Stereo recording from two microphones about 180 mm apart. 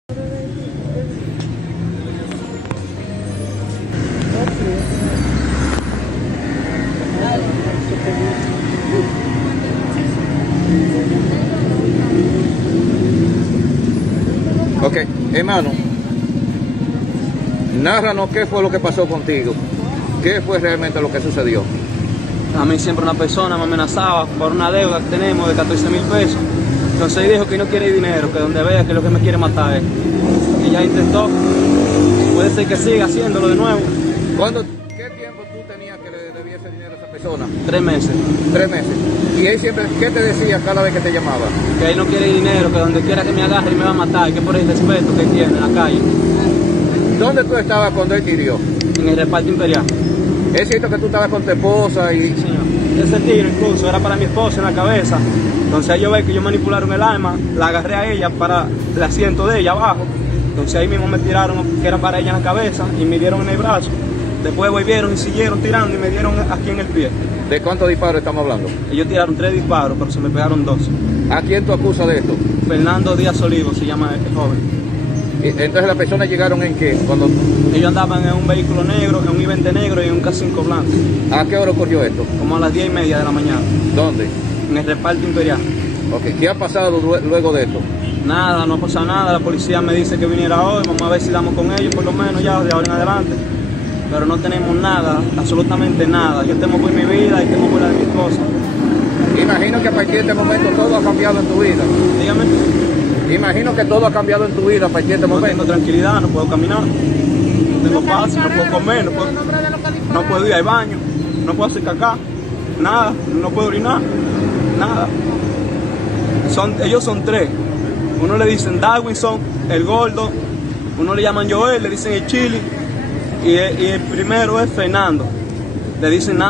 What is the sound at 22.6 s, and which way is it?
Speech, centre (ahead or behind).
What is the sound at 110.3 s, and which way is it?
Speech, centre (ahead or behind).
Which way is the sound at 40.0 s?
15° right (ahead or behind).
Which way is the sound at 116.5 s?
Centre (ahead or behind).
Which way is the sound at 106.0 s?
Centre (ahead or behind).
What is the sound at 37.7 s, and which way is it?
Speech, centre (ahead or behind).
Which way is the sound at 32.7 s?
Centre (ahead or behind).